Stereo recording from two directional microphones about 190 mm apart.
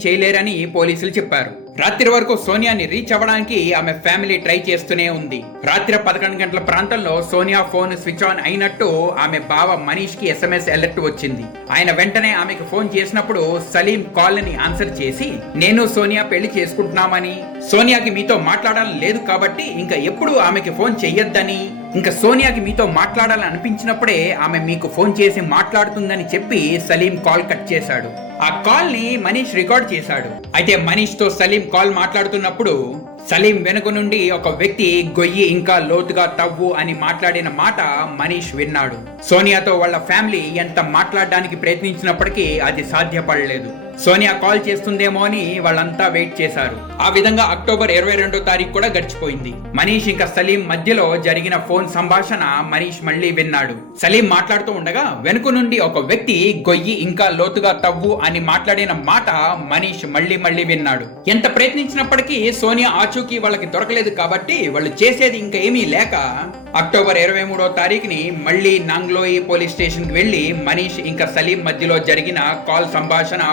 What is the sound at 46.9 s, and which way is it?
Speech, 30° left (ahead or behind).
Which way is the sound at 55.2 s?
35° left (ahead or behind).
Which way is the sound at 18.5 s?
40° left (ahead or behind).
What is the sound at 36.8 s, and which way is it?
Speech, 40° left (ahead or behind).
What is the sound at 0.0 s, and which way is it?
Speech, 40° left (ahead or behind).